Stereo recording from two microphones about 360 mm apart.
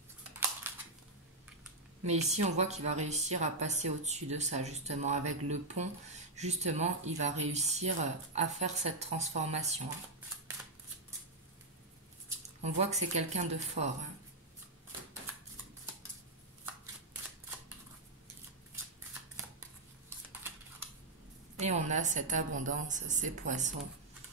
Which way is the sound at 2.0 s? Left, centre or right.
Centre.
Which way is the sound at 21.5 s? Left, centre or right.
Centre.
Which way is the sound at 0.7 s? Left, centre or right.
Centre.